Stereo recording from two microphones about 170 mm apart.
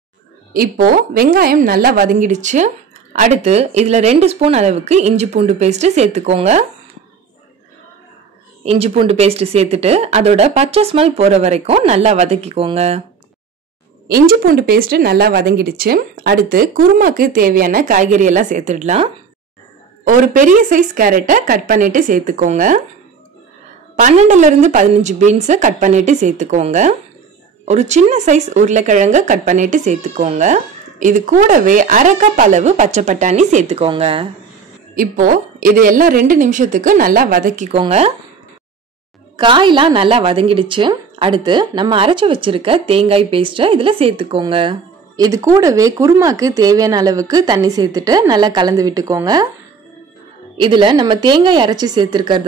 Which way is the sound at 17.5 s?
55° right (ahead or behind).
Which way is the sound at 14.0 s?
60° right (ahead or behind).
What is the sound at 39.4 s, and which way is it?
A woman's voice, 30° right (ahead or behind).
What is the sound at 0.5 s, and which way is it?
A woman's voice, 60° right (ahead or behind).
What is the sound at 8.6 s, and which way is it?
A woman's voice, 35° right (ahead or behind).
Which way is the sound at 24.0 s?
45° right (ahead or behind).